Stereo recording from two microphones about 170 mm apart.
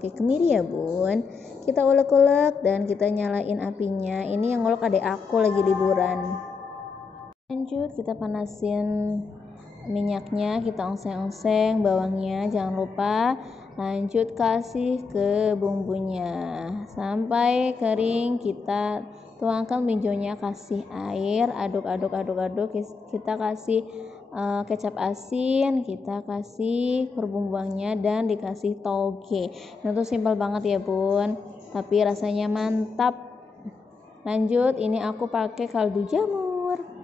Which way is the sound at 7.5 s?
5° left (ahead or behind).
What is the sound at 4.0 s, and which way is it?
A woman's voice, 40° right (ahead or behind).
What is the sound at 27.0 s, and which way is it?
A woman's voice, 5° right (ahead or behind).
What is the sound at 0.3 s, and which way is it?
A woman's voice, centre (ahead or behind).